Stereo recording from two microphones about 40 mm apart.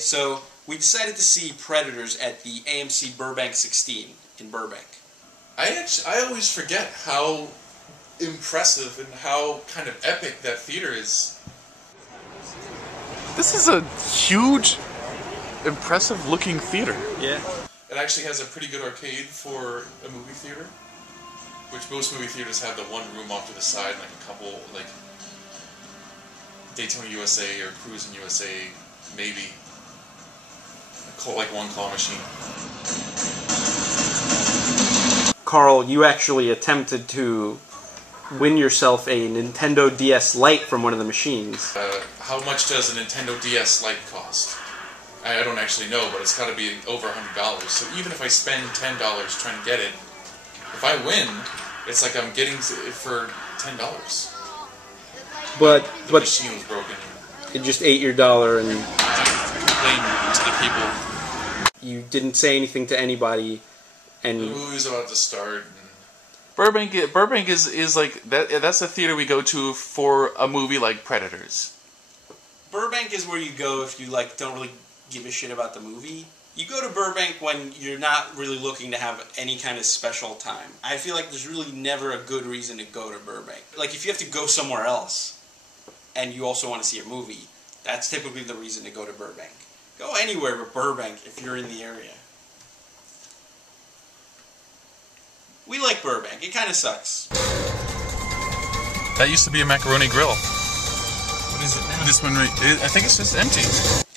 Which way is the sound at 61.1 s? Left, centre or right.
Centre.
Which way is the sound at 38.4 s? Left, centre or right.
Left.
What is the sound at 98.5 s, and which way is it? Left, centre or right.
Vehicle, centre.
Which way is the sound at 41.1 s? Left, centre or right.
Left.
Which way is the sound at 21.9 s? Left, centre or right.
Centre.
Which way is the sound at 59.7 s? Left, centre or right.
Centre.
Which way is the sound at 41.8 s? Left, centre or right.
Centre.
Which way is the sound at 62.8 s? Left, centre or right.
Left.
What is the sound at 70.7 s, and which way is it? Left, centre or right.
Speech, left.